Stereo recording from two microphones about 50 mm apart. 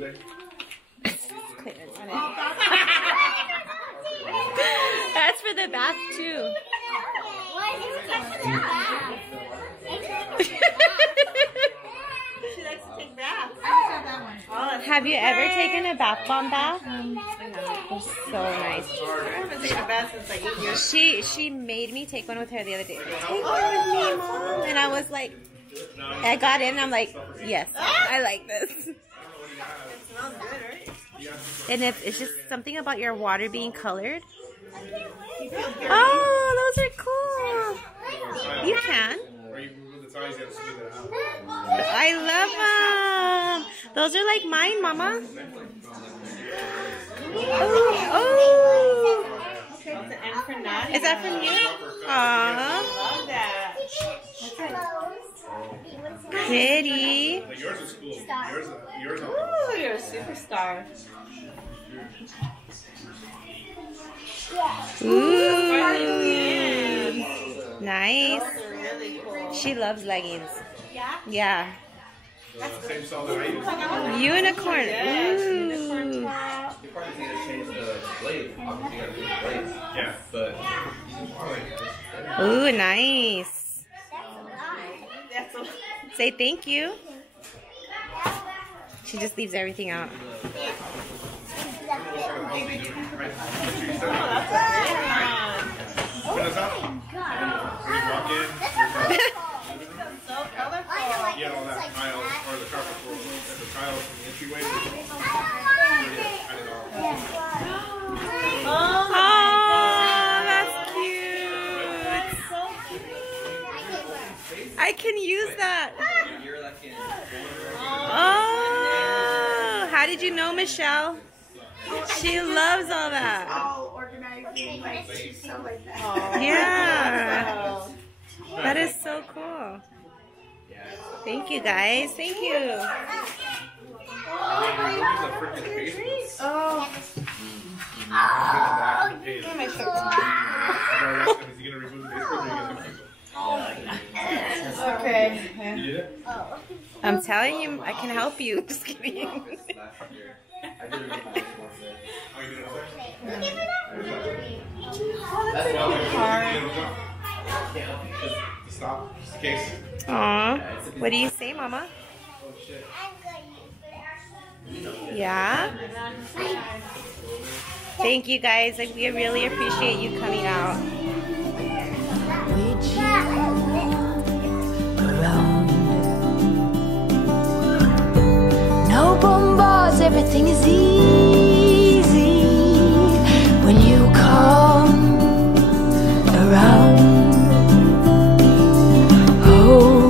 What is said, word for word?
That's for the bath too. She likes to take baths. Have you ever taken a bath bomb bath? Um, it's so nice. I haven't taken a bath since like eight years. She she made me take one with her the other day. Take one with me, Mom. And I was like, I got in and I'm like, yes, I like this. It smells good, right? And it's, it's just something about your water being colored. Oh, those are cool. You can. I love them. Those are like mine, Mama. Oh, oh. Is that from you? Aww. I love that. Pretty. Yours is cool. Yours, yours. Ooh, you're a superstar. Ooh. Nice. Really cool. She loves leggings. Yeah? Yeah. That's the same song that I use. Unicorn. Yes. Ooh. Unicorn top. You probably need to change the blade. Obviously, you gotta do the blades. Yeah. But. Ooh, nice. That's a lot. Say thank you. She just leaves everything out. Yeah, all that tile, or the carpet floor, the tile from the entryway. Oh, that's cute. That's so cute. I can use that. Oh, how did you know, Michelle? She loves all that. All organized. She's so like that. Yeah. That is so cool. Thank you, guys. Thank you. Oh. Okay. I'm telling you, I can help you. Just kidding. Stop. Just in case. Aww. What do you say, Mama? Yeah? Thank you, guys. Like, we really appreciate you coming out. No bomb bars, everything is easy when you come around.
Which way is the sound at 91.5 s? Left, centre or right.
Centre.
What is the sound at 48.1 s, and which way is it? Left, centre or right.
Dog, centre.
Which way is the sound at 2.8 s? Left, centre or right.
Right.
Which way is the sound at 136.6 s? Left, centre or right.
Centre.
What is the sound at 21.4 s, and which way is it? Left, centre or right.
Speech, centre.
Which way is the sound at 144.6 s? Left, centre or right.
Centre.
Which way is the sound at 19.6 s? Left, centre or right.
Centre.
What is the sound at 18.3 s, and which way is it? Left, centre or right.
A child's voice, left.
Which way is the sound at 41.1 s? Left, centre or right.
Centre.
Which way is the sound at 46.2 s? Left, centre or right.
Centre.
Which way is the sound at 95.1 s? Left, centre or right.
Centre.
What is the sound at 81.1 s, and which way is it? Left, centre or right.
Speech, left.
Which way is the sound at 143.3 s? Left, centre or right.
Centre.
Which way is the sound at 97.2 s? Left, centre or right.
Centre.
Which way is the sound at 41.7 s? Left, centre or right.
Centre.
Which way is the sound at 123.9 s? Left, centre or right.
Centre.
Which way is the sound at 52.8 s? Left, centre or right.
Left.